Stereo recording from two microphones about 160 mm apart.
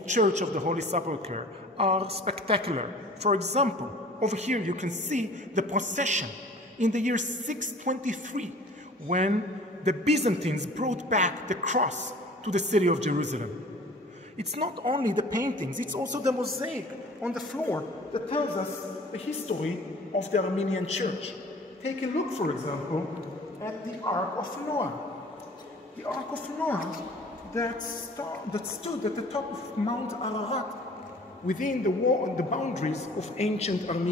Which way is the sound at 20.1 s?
45° left (ahead or behind).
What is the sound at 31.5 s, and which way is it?
A man's voice, 55° left (ahead or behind).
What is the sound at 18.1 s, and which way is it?
A woman's voice, 30° left (ahead or behind).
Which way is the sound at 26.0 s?
10° left (ahead or behind).